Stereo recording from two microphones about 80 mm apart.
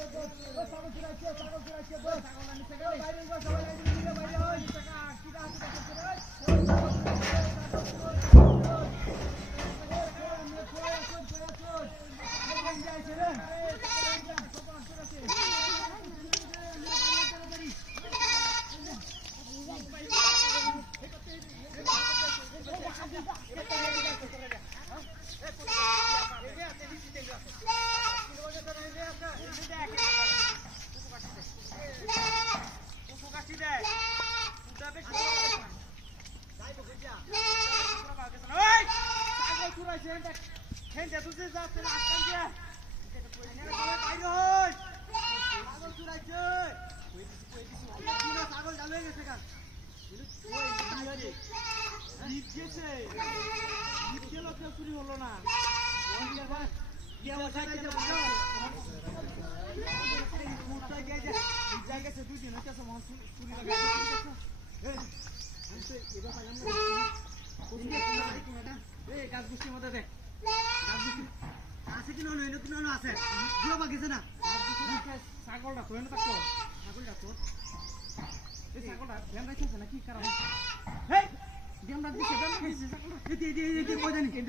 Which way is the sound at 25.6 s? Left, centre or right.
Left.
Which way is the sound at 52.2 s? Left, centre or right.
Right.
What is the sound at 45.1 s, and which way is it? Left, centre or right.
Goat, left.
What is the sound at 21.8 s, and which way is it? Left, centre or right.
Goat, left.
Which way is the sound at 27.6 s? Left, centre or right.
Left.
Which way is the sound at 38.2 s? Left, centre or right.
Right.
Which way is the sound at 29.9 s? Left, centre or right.
Left.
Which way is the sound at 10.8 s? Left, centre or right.
Left.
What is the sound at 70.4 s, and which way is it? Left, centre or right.
Goat, left.